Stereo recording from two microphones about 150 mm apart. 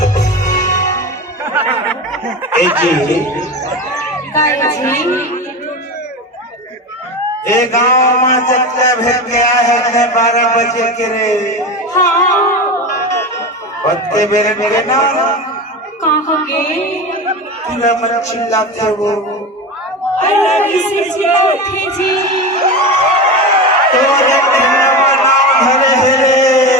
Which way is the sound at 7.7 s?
55° left (ahead or behind).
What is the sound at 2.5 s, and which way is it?
Speech, 15° right (ahead or behind).